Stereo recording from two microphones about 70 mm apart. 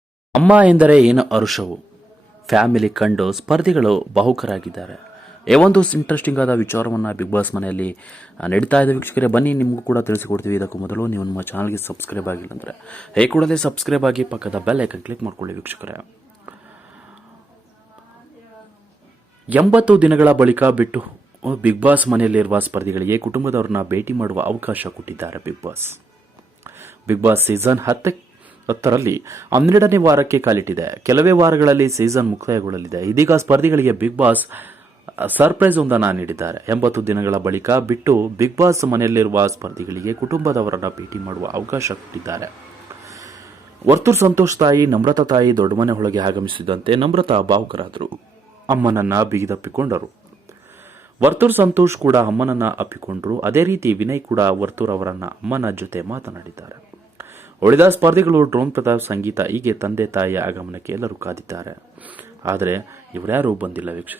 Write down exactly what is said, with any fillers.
ಅಮ್ಮ ಎಂದರೆ ಏನು ಹರುಷವು. ಫ್ಯಾಮಿಲಿ ಕಂಡು ಸ್ಪರ್ಧಿಗಳು ಬಹುಕರಾಗಿದ್ದಾರೆ. ಈ ಒಂದು ಇಂಟ್ರೆಸ್ಟಿಂಗ್ ಆದ ವಿಚಾರವನ್ನು ಬಿಗ್ ಬಾಸ್ ಮನೆಯಲ್ಲಿ ನಡೀತಾ ಇದೆ ವೀಕ್ಷಕರೇ. ಬನ್ನಿ ನಿಮಗೂ ಕೂಡ ತಿಳಿಸಿಕೊಡ್ತೀವಿ. ಇದಕ್ಕೂ ಮೊದಲು ನೀವು ನಮ್ಮ ಚಾನಲ್ಗೆ ಸಬ್ಸ್ಕ್ರೈಬ್ ಆಗಿಲ್ಲ ಅಂದರೆ ಹೇಗೆ ಕೂಡಲೇ ಸಬ್ಸ್ಕ್ರೈಬ್ ಆಗಿ ಪಕ್ಕದ ಬೆಲ್ ಐಕನ್ ಕ್ಲಿಕ್ ಮಾಡ್ಕೊಳ್ಳಿ ವೀಕ್ಷಕರೇ. ಎಂಬತ್ತು ದಿನಗಳ ಬಳಿಕ ಬಿಟ್ಟು ಬಿಗ್ ಬಾಸ್ ಮನೆಯಲ್ಲಿರುವ ಸ್ಪರ್ಧಿಗಳಿಗೆ ಕುಟುಂಬದವ್ರನ್ನ ಭೇಟಿ ಮಾಡುವ ಅವಕಾಶ ಕೊಟ್ಟಿದ್ದಾರೆ big boss. Big boss season ಹತ್ತ ಹತ್ತರಲ್ಲಿ ಹನ್ನೆರಡನೇ ವಾರಕ್ಕೆ ಕಾಲಿಟ್ಟಿದೆ. ಕೆಲವೇ ವಾರಗಳಲ್ಲಿ ಸೀಸನ್ ಮುಕ್ತಾಯಗೊಳ್ಳಲಿದೆ. ಇದೀಗ ಸ್ಪರ್ಧಿಗಳಿಗೆ ಬಿಗ್ ಬಾಸ್ ಸರ್ಪ್ರೈಸ್ ಒಂದನ್ನು ನೀಡಿದ್ದಾರೆ. ಎಂಬತ್ತು ದಿನಗಳ ಬಳಿಕ ಬಿಟ್ಟು ಬಿಗ್ ಬಾಸ್ ಮನೆಯಲ್ಲಿರುವ ಸ್ಪರ್ಧಿಗಳಿಗೆ ಕುಟುಂಬದವರನ್ನ ಭೇಟಿ ಮಾಡುವ ಅವಕಾಶ ಕೊಟ್ಟಿದ್ದಾರೆ. ವರ್ತೂರ್ ಸಂತೋಷ್ ತಾಯಿ ನಮ್ರತಾ ತಾಯಿ ದೊಡ್ಡ ಮನೆ ಒಳಗೆ ಆಗಮಿಸಿದಂತೆ ನಮ್ರತಾ ಭಾವುಕರಾದರು. ಅಮ್ಮನನ್ನ ಬಿಗಿದಪ್ಪಿಕೊಂಡರು. ವರ್ತೂರ್ ಸಂತೋಷ್ ಕೂಡ ಅಮ್ಮನನ್ನ ಅಪ್ಪಿಕೊಂಡರು. ಅದೇ ರೀತಿ ವಿನಯ್ ಕೂಡ ವರ್ತೂರ್ ಅವರನ್ನ ಅಮ್ಮನ ಜೊತೆ ಮಾತನಾಡಿದ್ದಾರೆ. ಉಳಿದ ಸ್ಪರ್ಧಿಗಳು ಡ್ರೋನ್ ಪ್ರತಾಪ್, ಸಂಗೀತ ಹೀಗೆ ತಂದೆ ತಾಯಿಯ ಆಗಮನಕ್ಕೆ ಎಲ್ಲರೂ ಕಾದಿದ್ದಾರೆ. ಆದರೆ ಇವರ್ಯಾರೂ ಬಂದಿಲ್ಲ ವೀಕ್ಷಕರೇ.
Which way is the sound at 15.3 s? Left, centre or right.
Right.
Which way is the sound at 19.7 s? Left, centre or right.
Centre.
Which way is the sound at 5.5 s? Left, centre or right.
Centre.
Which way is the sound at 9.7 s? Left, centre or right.
Left.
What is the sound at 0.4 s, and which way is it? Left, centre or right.
Speech, centre.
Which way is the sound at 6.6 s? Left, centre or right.
Left.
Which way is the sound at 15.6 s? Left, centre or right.
Right.